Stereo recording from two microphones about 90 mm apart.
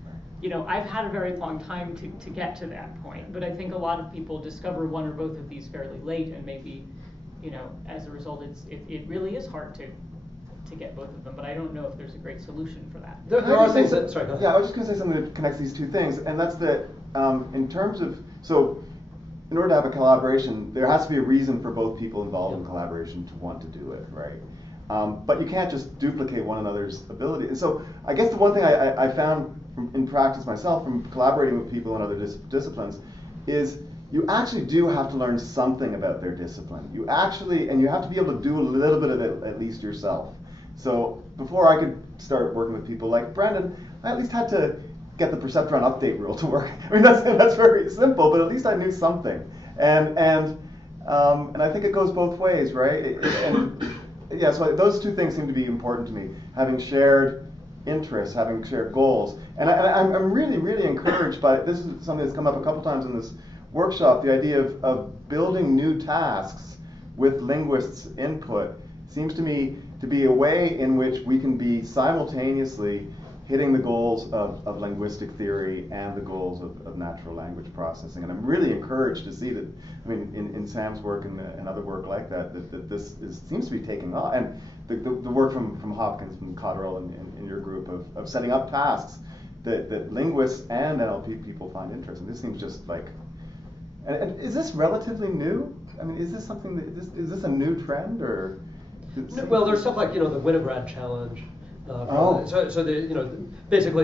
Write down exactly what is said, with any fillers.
you know, I've had a very long time to, to get to that point, but I think a lot of people discover one or both of these fairly late, and maybe, you know, as a result, it's, it, it really is hard to to get both of them, but I don't know if there's a great solution for that. There, there are things that, sorry, go ahead. Yeah, I was just going to say something that connects these two things, and that's that um, in terms of, so in order to have a collaboration, there has to be a reason for both people involved in collaboration to want to do it, right? Um, but you can't just duplicate one another's ability. And so I guess the one thing I, I, I found from, in practice myself from collaborating with people in other dis disciplines is you actually do have to learn something about their discipline. You actually, and you have to be able to do a little bit of it at least yourself. So before I could start working with people like Brendan, I at least had to get the perceptron update rule to work. I mean, that's that's very simple, but at least I knew something. And and um, and I think it goes both ways, right? It, it, and yeah, so those two things seem to be important to me: having shared interests, having shared goals. And I, I'm I'm really really encouraged by this. Is something that's come up a couple times in this workshop. The idea of of building new tasks with linguists' input seems to me to be a way in which we can be simultaneously hitting the goals of, of linguistic theory and the goals of, of natural language processing. And I'm really encouraged to see that, I mean, in, in Sam's work and, and other work like that, that, that this is, seems to be taking off. And the, the, the work from, from Hopkins, from Cotterill and in, in your group of, of setting up tasks that, that linguists and N L P people find interesting. This seems just like, and, and is this relatively new? I mean, is this something that, is this, is this a new trend, or? Well, there's stuff like, you know, the Winograd Challenge. Uh, oh. So, so the, you know, basically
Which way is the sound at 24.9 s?
45° right (ahead or behind).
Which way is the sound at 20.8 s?
45° right (ahead or behind).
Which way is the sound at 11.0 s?
5° right (ahead or behind).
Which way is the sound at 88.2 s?
45° right (ahead or behind).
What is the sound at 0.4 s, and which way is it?
Speech, 5° right (ahead or behind).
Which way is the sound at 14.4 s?
50° right (ahead or behind).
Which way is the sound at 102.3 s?
10° right (ahead or behind).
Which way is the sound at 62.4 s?
45° right (ahead or behind).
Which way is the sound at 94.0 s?
45° right (ahead or behind).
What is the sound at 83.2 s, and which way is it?
Speech, 45° right (ahead or behind).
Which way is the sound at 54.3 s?
45° right (ahead or behind).